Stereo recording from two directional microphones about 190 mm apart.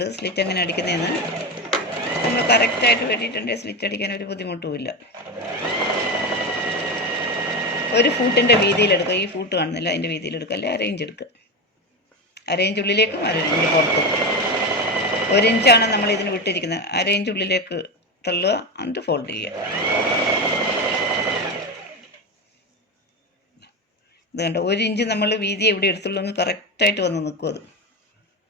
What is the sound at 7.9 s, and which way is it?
Speech, 60° left (ahead or behind).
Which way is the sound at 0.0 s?
60° left (ahead or behind).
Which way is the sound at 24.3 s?
60° left (ahead or behind).